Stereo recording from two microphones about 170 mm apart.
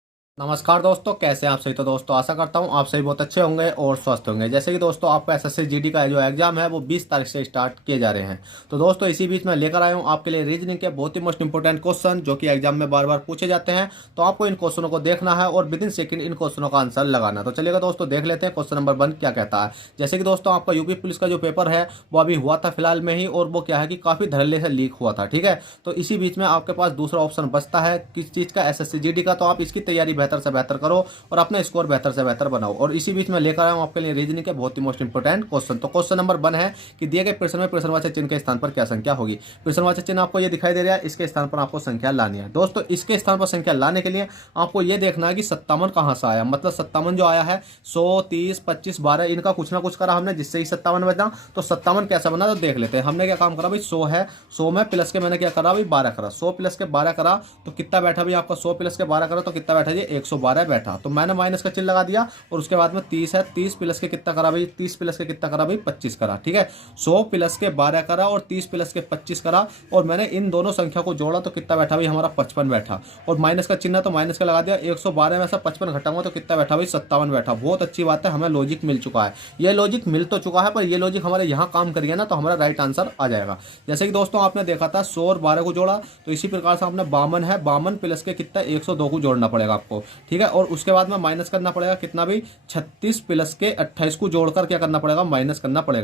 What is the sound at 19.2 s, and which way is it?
Speech, 25° right (ahead or behind).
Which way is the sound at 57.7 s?
35° right (ahead or behind).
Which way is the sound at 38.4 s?
25° right (ahead or behind).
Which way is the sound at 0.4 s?
30° right (ahead or behind).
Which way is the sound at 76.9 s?
35° right (ahead or behind).